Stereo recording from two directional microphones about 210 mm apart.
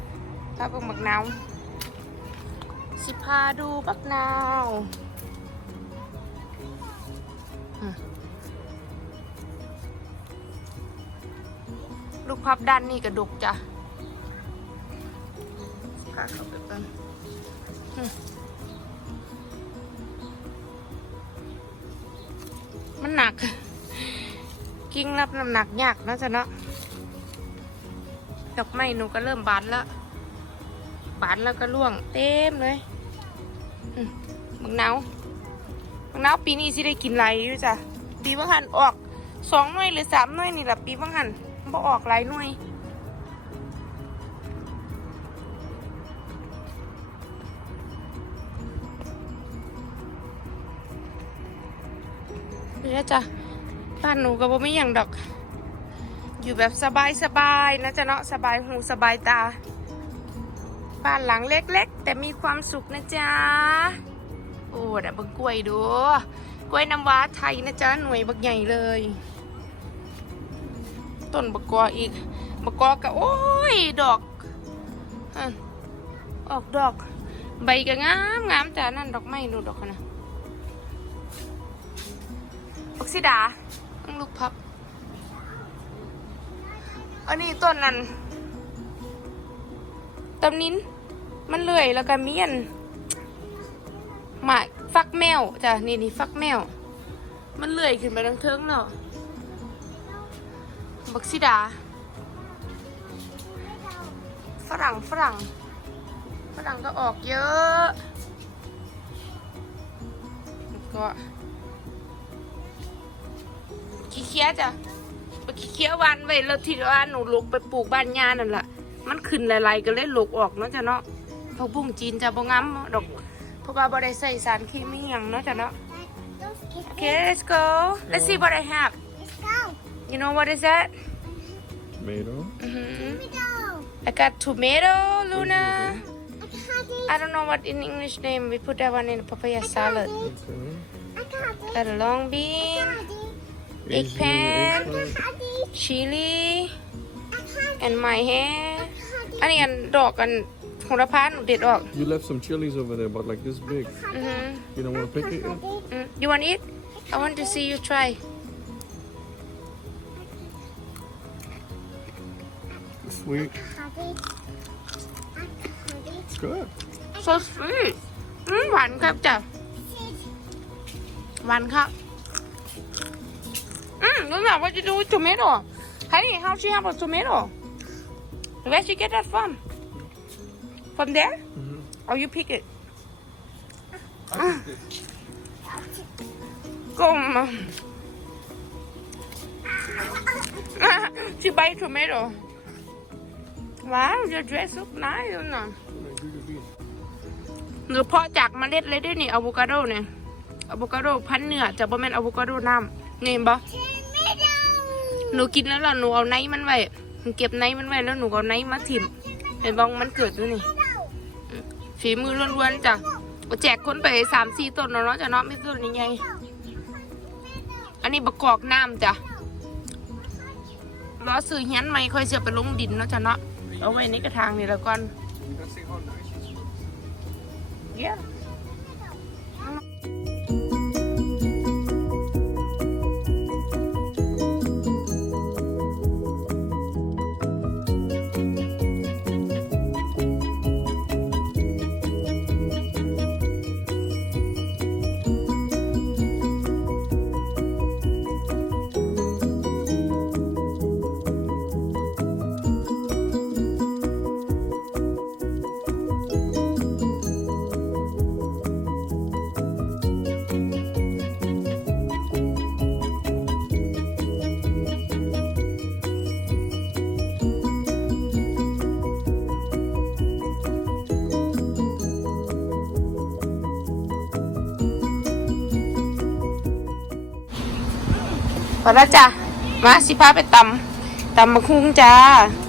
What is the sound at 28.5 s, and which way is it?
A woman's voice, 10° right (ahead or behind).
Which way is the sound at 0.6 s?
15° right (ahead or behind).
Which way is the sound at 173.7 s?
10° right (ahead or behind).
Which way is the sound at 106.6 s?
20° right (ahead or behind).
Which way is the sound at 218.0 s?
Centre (ahead or behind).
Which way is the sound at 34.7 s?
Centre (ahead or behind).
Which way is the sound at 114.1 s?
Centre (ahead or behind).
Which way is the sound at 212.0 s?
Centre (ahead or behind).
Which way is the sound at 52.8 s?
Centre (ahead or behind).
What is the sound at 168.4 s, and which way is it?
A woman's voice, 5° right (ahead or behind).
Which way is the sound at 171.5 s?
Centre (ahead or behind).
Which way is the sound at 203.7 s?
45° right (ahead or behind).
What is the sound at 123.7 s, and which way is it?
A woman's voice, 15° right (ahead or behind).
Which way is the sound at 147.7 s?
Centre (ahead or behind).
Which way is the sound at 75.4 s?
5° right (ahead or behind).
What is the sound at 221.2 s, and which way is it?
A woman's voice, 5° right (ahead or behind).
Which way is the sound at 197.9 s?
5° right (ahead or behind).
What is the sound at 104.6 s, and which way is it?
A woman's voice, 10° right (ahead or behind).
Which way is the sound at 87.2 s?
15° right (ahead or behind).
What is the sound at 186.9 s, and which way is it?
Speech, 10° right (ahead or behind).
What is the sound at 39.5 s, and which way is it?
A woman's voice, 5° right (ahead or behind).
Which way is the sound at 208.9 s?
50° right (ahead or behind).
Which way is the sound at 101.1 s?
Centre (ahead or behind).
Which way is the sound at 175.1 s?
15° right (ahead or behind).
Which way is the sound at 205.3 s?
Centre (ahead or behind).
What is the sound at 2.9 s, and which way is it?
Speech, 20° right (ahead or behind).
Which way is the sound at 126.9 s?
5° right (ahead or behind).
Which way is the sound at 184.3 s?
15° right (ahead or behind).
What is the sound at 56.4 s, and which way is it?
A woman's voice, centre (ahead or behind).